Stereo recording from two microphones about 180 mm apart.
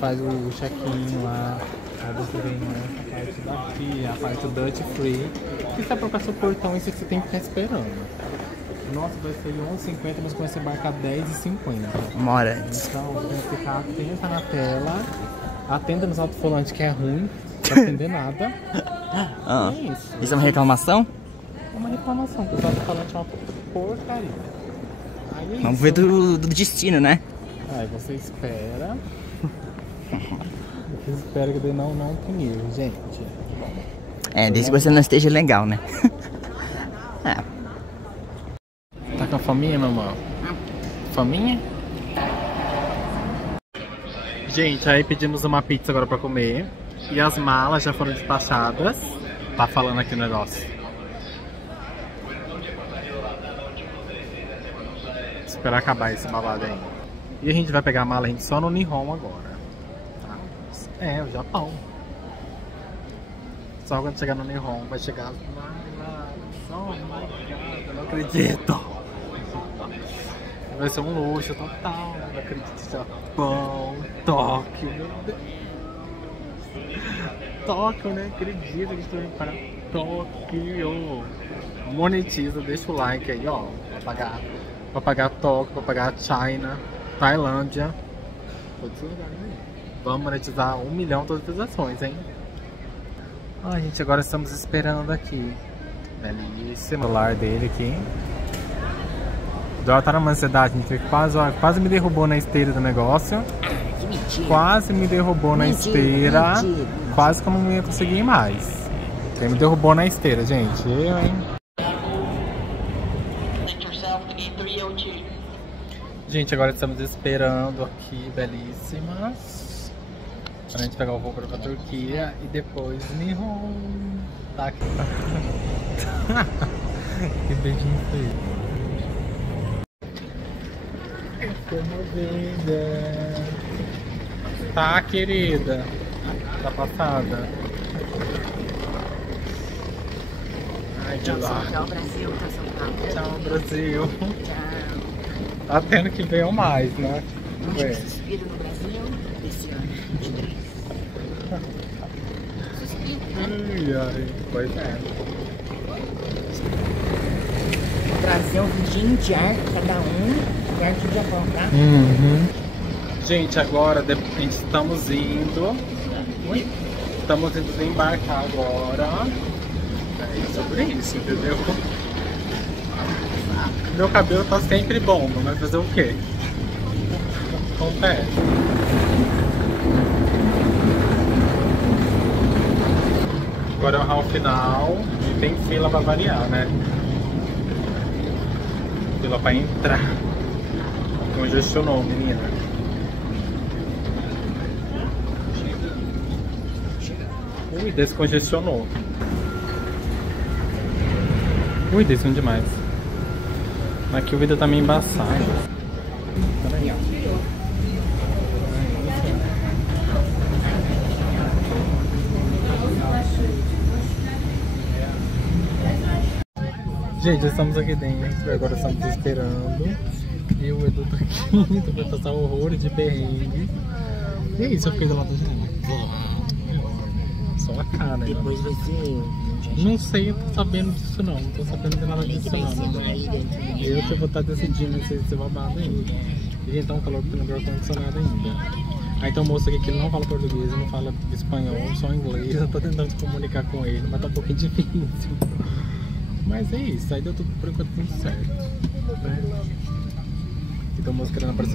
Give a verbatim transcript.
Faz o check-in lá, aí você vem nessa parte daqui, a parte duty free, que você para o portão e você tem que ficar esperando. Nossa, vai ser onze e cinquenta, mas começa a embarcar dez e cinquenta. Mora. Então tem que ficar atenta na tela, atenta nos alto-falantes que é ruim, não vai entender nada. Ah, é isso. Isso é uma reclamação? É uma reclamação, porque o alto-falante é uma porcaria. Aí é Vamos isso. ver do, do destino, né? Aí você espera. Eu espero que não, não tem erro, gente. É, desde que você não esteja legal, né? É. Tá com fominha, mamãe? Fominha? Gente, aí pedimos uma pizza agora pra comer. E as malas já foram despachadas. Tá falando aqui o negócio. Esperar acabar esse babado aí. E a gente vai pegar a mala, a gente só no Nihon agora. É, o Japão. Só quando chegar no Nihon vai chegar. Oh my god, eu não acredito. Vai ser um luxo total. Eu não acredito. Japão, Tóquio, meu Deus. Tóquio, né? Acredito que estou indo para Tóquio. Monetiza, deixa o like aí, ó. Pra pagar, pra pagar Tóquio, pra pagar China, Tailândia. Pode ser lugar, né? Vamos monetizar um milhão todas as ações, hein? Ai, gente, agora estamos esperando aqui. Belíssimo. O celular dele aqui. O Dora tá numa ansiedade, gente. Quase, ó, quase me derrubou na esteira do negócio. Que mentira. Quase me derrubou mentira, na esteira. Mentira, mentira. Quase que eu não ia conseguir mais. Ele me derrubou na esteira, gente. Eu, hein? Gente, agora estamos esperando aqui, belíssimas. Pra gente pegar o voo pra Turquia e depois Nihon. Tá aqui. Que beijinho feio. Comovida. Tá, querida. Tá passada. Ai, tchau, tchau, Brasil. Tchau, tchau, Brasil. Tchau. Tá tendo que ver mais, né? Último suspiro no Brasil desse ano vinte e três. Ai, ai, pois é. Brasil, vinte arcos cada um, e arco do Japão, tá? Uhum. Gente, agora a gente estamos indo. Oi? Estamos indo desembarcar agora. É sobre isso, entendeu? Meu cabelo tá sempre bomba, mas fazer o quê? Acontece. Agora é o hall final e tem fila pra variar, né? Fila pra entrar. Congestionou, menina. Ui, descongestionou. Ui, desceu demais. Aqui o vidro tá meio embaçado. Peraí, ó. Gente, estamos aqui dentro, agora estamos esperando. E o Edu tá aqui, tô pra passar horrores de perrengue. E é isso, eu fiquei do lado da janela. Só a cara, né? Depois vai ser... Não sei, eu tô sabendo disso não, não tô sabendo de nada disso não. Eu que vou estar decidindo se esse babado aí. E então falou que tem um ar-condicionado ainda. Aí tem um moço aqui que não fala português, não fala espanhol, só inglês. Eu tô tentando comunicar com ele, mas tá um pouquinho difícil. Mas é isso, aí deu tudo por enquanto tudo certo, né? Então, moço querendo aparecer.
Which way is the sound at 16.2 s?
45° left (ahead or behind).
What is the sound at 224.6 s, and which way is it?
Speech, 25° left (ahead or behind).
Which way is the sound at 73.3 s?
10° left (ahead or behind).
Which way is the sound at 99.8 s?
15° left (ahead or behind).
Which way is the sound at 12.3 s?
15° left (ahead or behind).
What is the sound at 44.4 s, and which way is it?
Speech, 10° left (ahead or behind).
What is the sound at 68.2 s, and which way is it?
Speech, 10° left (ahead or behind).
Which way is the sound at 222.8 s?
15° left (ahead or behind).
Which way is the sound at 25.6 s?
55° left (ahead or behind).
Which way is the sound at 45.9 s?
10° left (ahead or behind).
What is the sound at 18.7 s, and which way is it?
Speech, 25° left (ahead or behind).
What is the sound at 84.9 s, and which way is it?
Speech, 5° left (ahead or behind).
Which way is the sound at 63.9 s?
15° left (ahead or behind).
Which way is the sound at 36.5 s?
25° left (ahead or behind).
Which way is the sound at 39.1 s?
10° left (ahead or behind).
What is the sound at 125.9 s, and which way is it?
Speech, 15° left (ahead or behind).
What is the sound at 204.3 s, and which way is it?
Speech, 5° left (ahead or behind).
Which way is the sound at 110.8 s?
25° left (ahead or behind).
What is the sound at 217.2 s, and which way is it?
Speech, 10° left (ahead or behind).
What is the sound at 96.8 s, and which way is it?
A man's voice, 15° left (ahead or behind).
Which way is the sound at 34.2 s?
20° left (ahead or behind).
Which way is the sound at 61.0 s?
15° left (ahead or behind).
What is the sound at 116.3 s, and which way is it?
Speech, 10° left (ahead or behind).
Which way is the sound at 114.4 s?
35° left (ahead or behind).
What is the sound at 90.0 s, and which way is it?
Speech, 20° left (ahead or behind).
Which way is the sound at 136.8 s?
10° right (ahead or behind).